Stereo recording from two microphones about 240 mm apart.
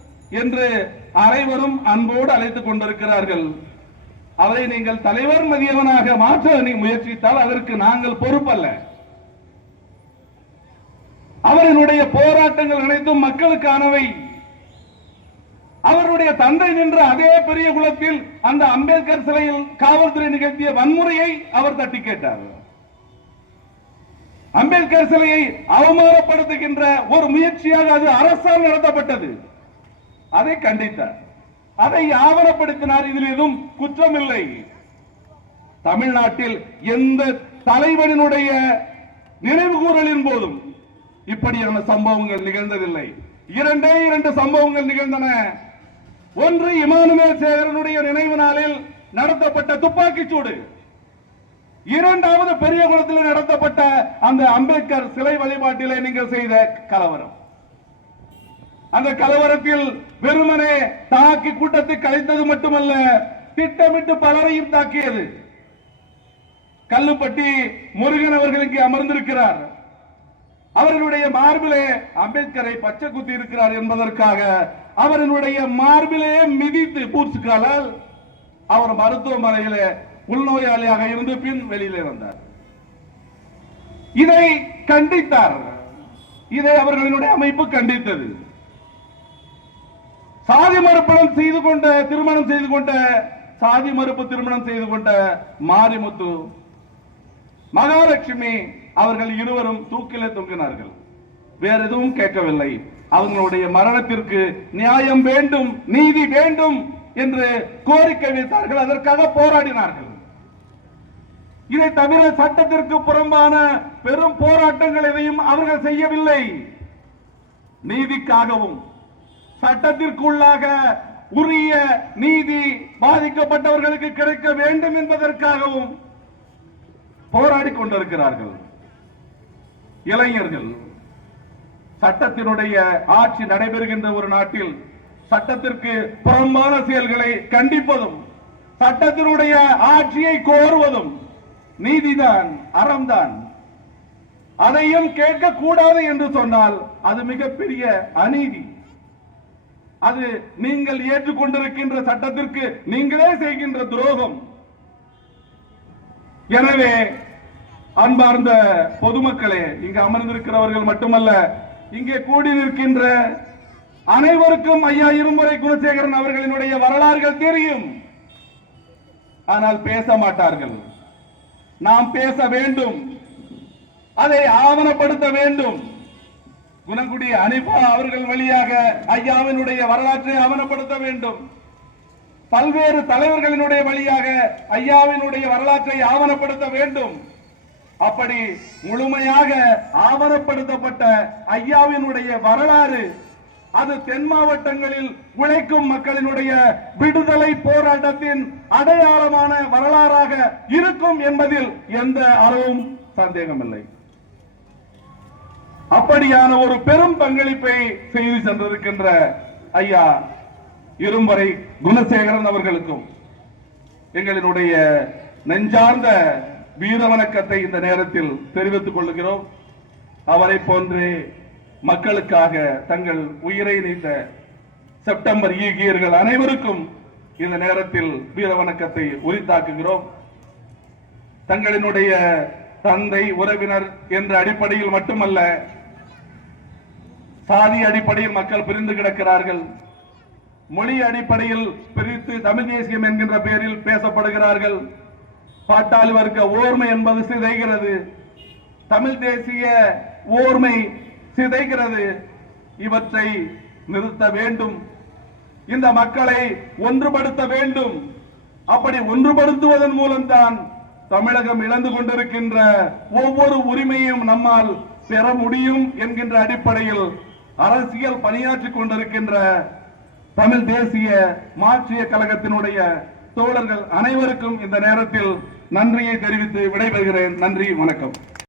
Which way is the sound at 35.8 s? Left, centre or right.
Left.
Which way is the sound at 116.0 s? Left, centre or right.
Left.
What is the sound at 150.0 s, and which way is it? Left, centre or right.
A man's voice, left.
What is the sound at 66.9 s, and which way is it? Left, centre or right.
A man's voice, left.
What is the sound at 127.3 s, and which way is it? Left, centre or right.
A man's voice, left.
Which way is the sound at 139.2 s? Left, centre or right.
Left.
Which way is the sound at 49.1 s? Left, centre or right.
Left.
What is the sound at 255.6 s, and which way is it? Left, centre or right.
A man's voice, left.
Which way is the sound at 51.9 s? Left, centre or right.
Left.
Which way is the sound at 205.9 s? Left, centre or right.
Left.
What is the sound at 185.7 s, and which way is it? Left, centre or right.
A man's voice, left.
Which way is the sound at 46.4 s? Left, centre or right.
Left.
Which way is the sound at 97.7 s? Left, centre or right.
Left.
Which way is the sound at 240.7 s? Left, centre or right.
Left.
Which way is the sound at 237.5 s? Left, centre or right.
Left.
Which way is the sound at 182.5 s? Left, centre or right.
Left.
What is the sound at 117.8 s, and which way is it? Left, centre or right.
A man's voice, left.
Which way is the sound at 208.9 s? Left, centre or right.
Left.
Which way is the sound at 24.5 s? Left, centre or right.
Left.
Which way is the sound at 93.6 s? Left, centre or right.
Left.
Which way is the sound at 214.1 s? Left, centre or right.
Left.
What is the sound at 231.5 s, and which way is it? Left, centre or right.
A man's voice, left.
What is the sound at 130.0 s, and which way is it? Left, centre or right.
A man's voice, left.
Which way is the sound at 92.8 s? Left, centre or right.
Left.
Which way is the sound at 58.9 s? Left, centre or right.
Left.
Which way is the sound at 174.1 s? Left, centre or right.
Left.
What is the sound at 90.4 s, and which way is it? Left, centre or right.
A man's voice, left.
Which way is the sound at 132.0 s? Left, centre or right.
Left.